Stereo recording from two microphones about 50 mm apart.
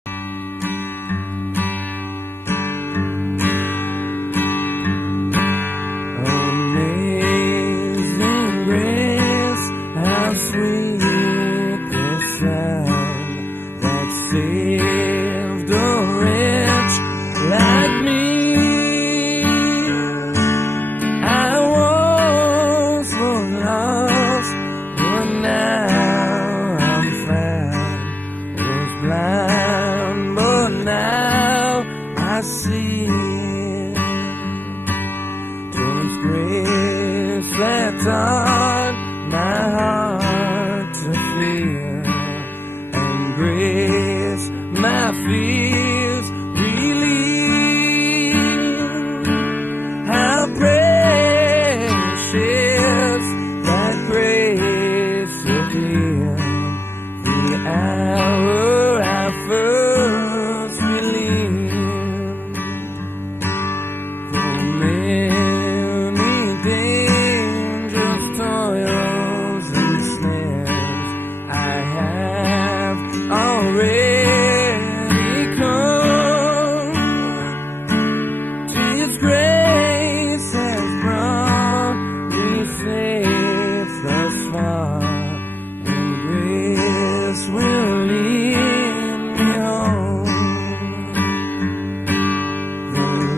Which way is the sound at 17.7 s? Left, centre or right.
Left.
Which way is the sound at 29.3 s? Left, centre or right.
Left.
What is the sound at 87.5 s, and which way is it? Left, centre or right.
Music, left.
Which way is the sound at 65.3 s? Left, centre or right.
Left.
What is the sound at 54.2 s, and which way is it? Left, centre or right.
Music, left.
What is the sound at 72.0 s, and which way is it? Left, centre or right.
Music, left.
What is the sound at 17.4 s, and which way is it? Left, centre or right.
Music, left.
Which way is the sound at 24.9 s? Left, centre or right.
Left.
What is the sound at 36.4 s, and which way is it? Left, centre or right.
Music, left.